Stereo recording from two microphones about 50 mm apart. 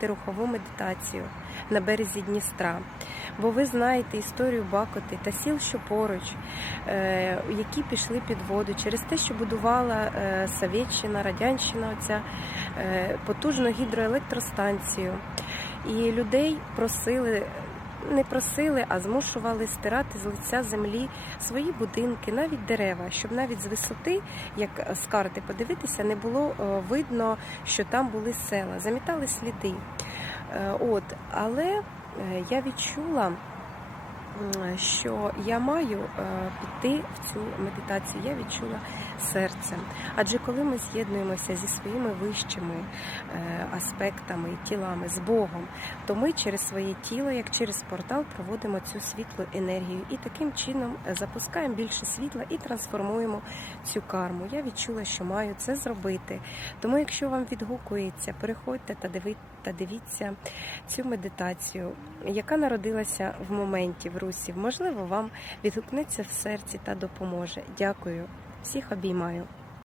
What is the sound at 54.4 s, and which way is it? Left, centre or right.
Speech, right.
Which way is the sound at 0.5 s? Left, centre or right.
Right.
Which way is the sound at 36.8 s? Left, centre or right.
Right.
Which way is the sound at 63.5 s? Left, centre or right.
Right.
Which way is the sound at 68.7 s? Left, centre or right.
Right.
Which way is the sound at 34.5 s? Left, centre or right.
Right.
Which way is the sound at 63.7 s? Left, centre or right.
Right.